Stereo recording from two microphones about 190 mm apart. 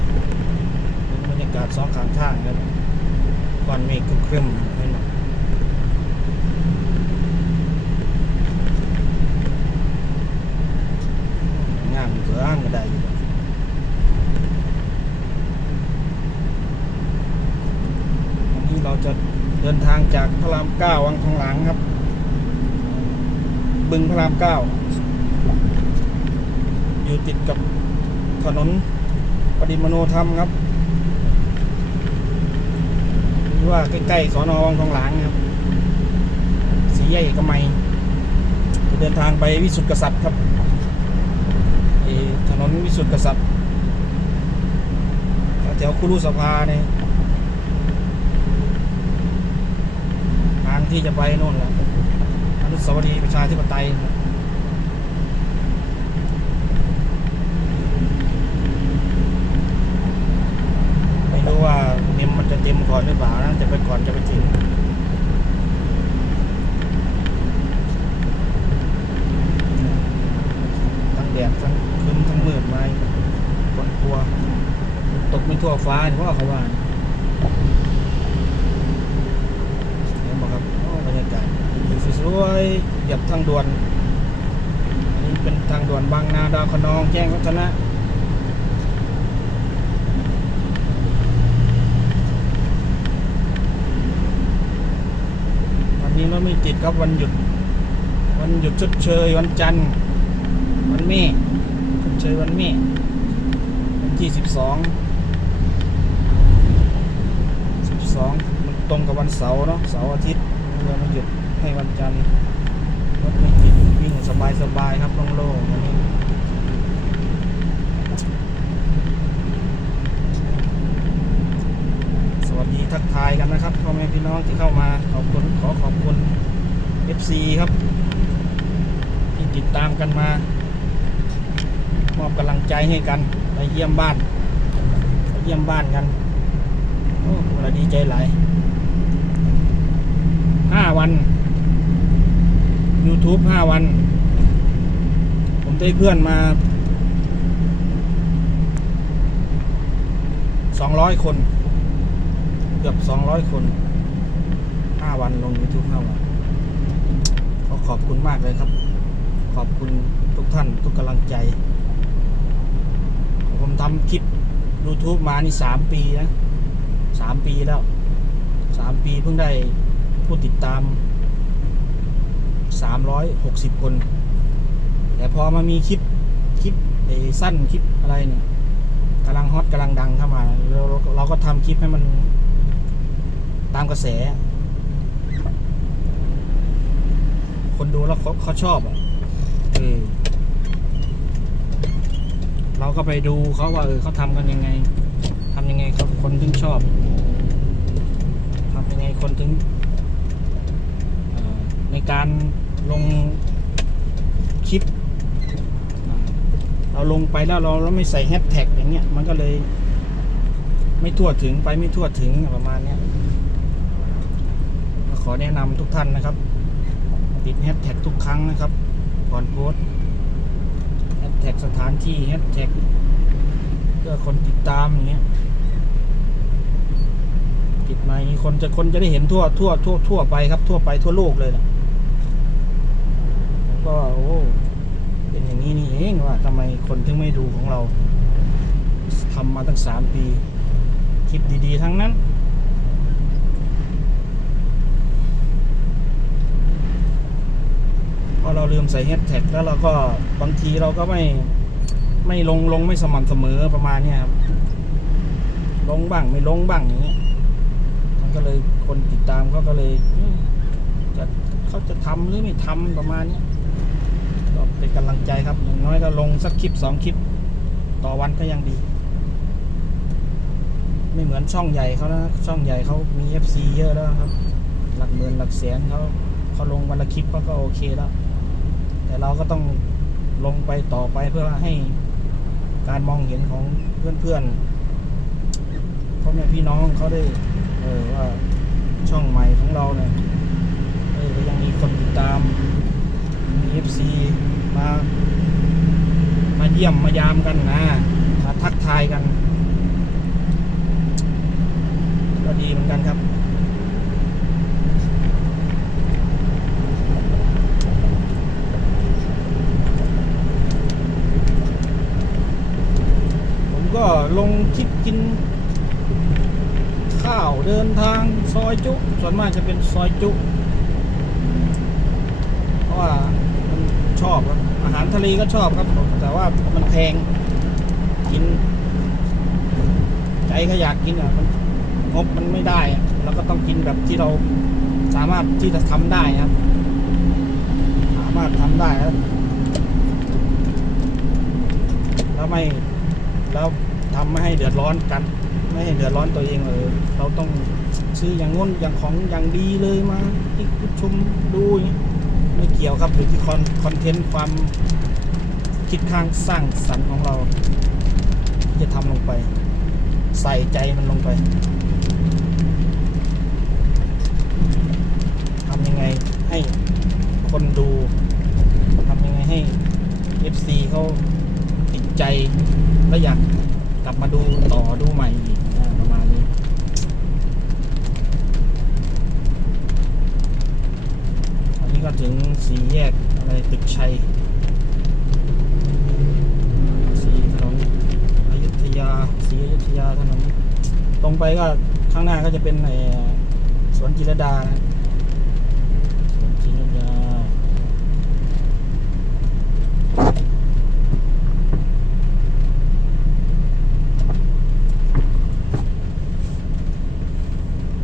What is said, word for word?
บรรยากาศสองข้างทางครับก้อนเมฆครึ้มๆนั่นงามอยู่ก็อ้างก็ได้อยู่วันนี้เราจะเดินทางจากพระรามเก้าวังทองหลางครับบึงพระรามเก้าอยู่ติดกับถนนประดิษฐ์มโนธรรมครับหรือว่าใกล้ๆสน.วังทองหลางครับสี่แยกเอกมัยเดินทางไปวิสุทธิกษัตริย์ครับถนนวิสุทธิกษัตริย์แถวคุรุสภาเนี่ยทางที่จะไปโน่นแหละอนุสาวรีย์ประชาธิปไตยไม่รู้ว่าเน็มมันจะเต็มก่อนหรือเปล่านะจะไปก่อนจะไปถึงทั้งแดดทั้งคืนทั้งมืดมาคนกลัวตกไม่ทั่วฟ้าเพราะเขาว่าเห็นไหมครับบรรยากาศสวยๆเหยียบทางด่วนอันนี้เป็นทางด่วนบางนาดาวคะนองแจ้งวัฒนะวันนี้เราไม่ติดครับวันหยุดวันหยุดชดเชยวันจันทร์วันแม่ชดเชยวันแม่วันที่สิบสองสิบสองมันตรงกับวันเสาร์เนาะเสาร์อาทิตย์เราไม่หยุดให้วันจันทร์รถไม่ติดวิ่งสบายสบายครับโล่งๆวันนี้สวัสดีทักทายกันนะครับพ่อแม่พี่น้องที่เข้ามาขอบคุณขอขอบคุณ เอฟ ซี ครับที่ติดตามกันมามอบกำลังใจให้กันไปเยี่ยมบ้านไปเยี่ยมบ้านกันโอ้เราดีใจหลายห้าวัน YouTube ห้าวันผมได้เพื่อนมาสองร้อยคนเกือบสองร้อยคนห้าวันลง YouTube ห้าวันขอขอบคุณมากเลยครับขอบคุณทุกท่านทุกกำลังใจผมทำคลิป YouTube มานี่สามปีนะสามปีแล้วสามปีเพิ่งได้ผู้ติดตามสามร้อยหกสิบคนแต่พอมามีคลิปคลิปไอ้สั้นคลิปอะไรเนี่ยกำลังฮอตกำลังดังเข้ามาเราเราก็ทำคลิปให้มันตามกระแสคนดูแล้วเขาเขาชอบอ่ะเออเราก็ไปดูเขาว่าเออเขาทำกันยังไงทำยังไงเขาคนถึงชอบทำยังไงคนถึงในการลงคลิป เราลงไปแล้วเราเราไม่ใส่แฮชแท็กอย่างเงี้ยมันก็เลยไม่ทั่วถึงไปไม่ทั่วถึงประมาณเนี้ยขอแนะนำทุกท่านนะครับติดแฮชแท็กทุกครั้งนะครับก่อนโพสต์แฮชแท็กสถานที่แฮชแท็กเพื่อคนติดตามอย่างเงี้ยติดมาอย่างนี้คนจะคนจะได้เห็นทั่วทั่วทั่วทั่วไปครับทั่วไปทั่วโลกเลยนะแล้วก็โอ้เป็นอย่างนี้นี่เองว่าทำไมคนถึงไม่ดูของเราทำมาตั้งสามปีคลิปดีๆทั้งนั้นพอเราลืมใส่แฮชแท็กแล้วเราก็บางทีเราก็ไม่ไม่ลงลงไม่สม่ำเสมอประมาณนี้ครับลงบ้างไม่ลงบ้างอย่างเงี้ยมันก็เลยคนติดตามเขาก็เลยจะเขาจะทำหรือไม่ทำประมาณนี้ก็เป็นกำลังใจครับอย่างน้อยก็ลงสักคลิปสองคลิปต่อวันก็ยังดีไม่เหมือนช่องใหญ่เขานะช่องใหญ่เขามี เอฟ ซี เยอะแล้วครับหลักหมื่นหลักแสนเขาเขาลงวันละคลิปก็ก็โอเคแล้วแต่เราก็ต้องลงไปต่อไปเพื่อให้การมองเห็นของเพื่อนๆพ่อแม่พี่น้องเขาได้เออว่าช่องใหม่ของเราเนี่ยเออยังมีคนติดตามมี เอฟ ซี มามาเยี่ยมมายามกันนะมาทักทายกันก็ดีเหมือนกันครับผมก็ลงคลิปกินข้าวเดินทางซอยจุส่วนมากจะเป็นซอยจุเพราะว่ามันชอบครับอาหารทะเลก็ชอบครับแต่ว่ามันแพงกินใจก็อยากกินอ่ะมันงบมันไม่ได้เราก็ต้องกินแบบที่เราสามารถที่จะทำได้ครับสามารถทำได้ครับแล้วไม่แล้วทำไม่ให้เดือดร้อนกันไม่ให้เดือดร้อนตัวเองเลยเราต้องซื้ออย่างง้นอย่างของอย่างดีเลยมาให้ผู้ชมดูอย่างนี้ไม่เกี่ยวครับอยู่ที่คอนเทนต์ความคิดข้างสร้างสรรค์ของเราจะทำลงไปใส่ใจมันลงไปทำยังไงให้คนดูทำยังไงให้ เอฟ ซี เขาติดใจและอยากกลับมาดูต่อดูใหม่อีกประมาณนี้อันนี้ก็ถึงสี่แยกอะไรตึกชัยสี่ถนนอยุธยาสีอยุธยาถนนตรงไปก็ข้างหน้าก็จะเป็นสวนจิรดาสวนจิรดา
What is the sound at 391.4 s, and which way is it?
Speech, 20° left (ahead or behind).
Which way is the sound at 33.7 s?
15° left (ahead or behind).